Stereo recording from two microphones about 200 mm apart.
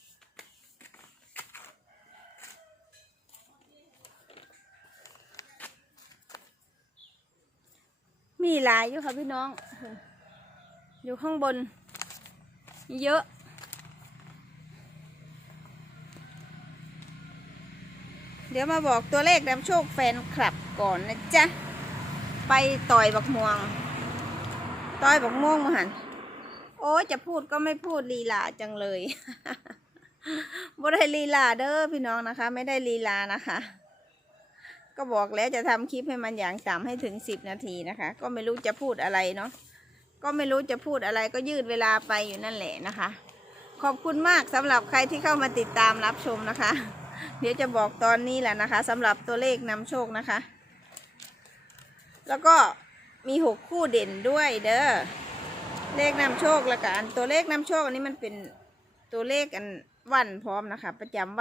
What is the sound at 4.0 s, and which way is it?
Music, 30° left (ahead or behind).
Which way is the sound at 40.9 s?
Centre (ahead or behind).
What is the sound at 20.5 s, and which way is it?
A woman's voice, centre (ahead or behind).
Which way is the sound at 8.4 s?
10° right (ahead or behind).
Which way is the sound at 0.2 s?
5° left (ahead or behind).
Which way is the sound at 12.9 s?
5° right (ahead or behind).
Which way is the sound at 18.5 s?
Centre (ahead or behind).